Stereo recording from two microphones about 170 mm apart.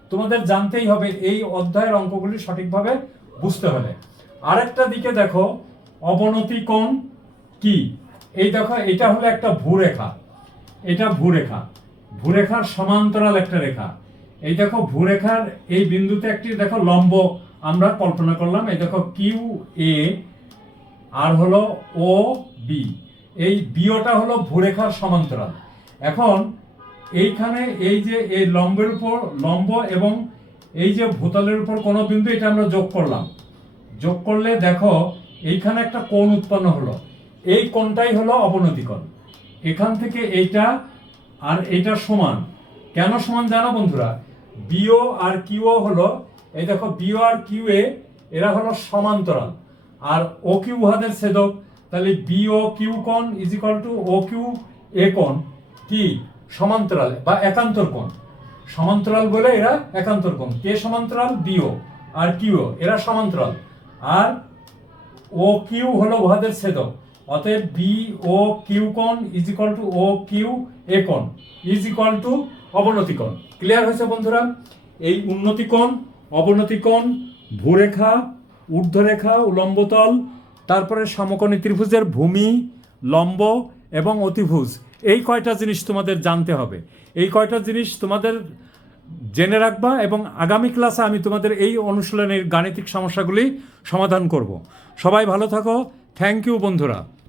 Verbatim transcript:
তোমাদের জানতেই হবে এই অধ্যায়ের অঙ্কগুলি সঠিকভাবে বুঝতে হলে। আরেকটা দিকে দেখো, অবনতি কোণ কি? এই দেখো, এটা হলো একটা ভূরেখা, এটা ভূরেখা, ভূরেখার সমান্তরাল একটা রেখা। এই দেখো ভূরেখার এই বিন্দুতে একটি দেখো লম্ব আমরা কল্পনা করলাম। এই দেখো কিউ এ আর হলো ও বি, এই বিওটা হলো ভূরেখার সমান্তরাল। এখন এইখানে এই যে এই লম্বের উপর লম্ব এবং এই যে ভূতলের উপর কোন বিন্দু, এটা আমরা যোগ করলাম। যোগ করলে দেখো এইখানে একটা কোণ উৎপন্ন হলো, এই কোণটাই হলো অবনতি কোণ। এখান থেকে এইটা আর এইটা সমান। কেন সমান জানো বন্ধুরা? বিও আর কিউও হলো, এই দেখো বিও আর কিউ এ এরা হলো সমান্তরাল, আর ও কিউ উহাদের ছেদক। তাহলে বিও কিউ কোণ is equal to O Q এ কোণ কি? সমান্তরাল বা একান্তর কোণ। সমান্তরাল বলে এরা একান্তর কোণ। কে সমান্তরাল? বিও আর কিউ এরা সমান্তরাল, আর ও কিউ হলো উহাদের ছেদক। অতএব বি ও কিউ কোণ is equal to O Q এ কোণ ইজ ইকুয়াল টু অবনতি কোণ। ক্লিয়ার হয়েছে বন্ধুরা? এই উন্নতি কোণ, অবনতি কোণ, ভূরেখা, ঊর্ধ্বরেখা, উলম্বতল, তারপরে সমকোণী ত্রিভুজের ভূমি, লম্ব এবং অতিভুজ, এই কয়টা জিনিস তোমাদের জানতে হবে। এই কয়টা জিনিস তোমাদের জেনে রাখবা এবং আগামী ক্লাসে আমি তোমাদের এই অনুশীলনের গাণিতিক সমস্যাগুলি সমাধান করব। সবাই ভালো থাকো। থ্যাংক ইউ বন্ধুরা।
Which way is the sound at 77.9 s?
65° left (ahead or behind).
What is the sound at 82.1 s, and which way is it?
Speech, 20° right (ahead or behind).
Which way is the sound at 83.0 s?
5° right (ahead or behind).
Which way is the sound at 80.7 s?
20° left (ahead or behind).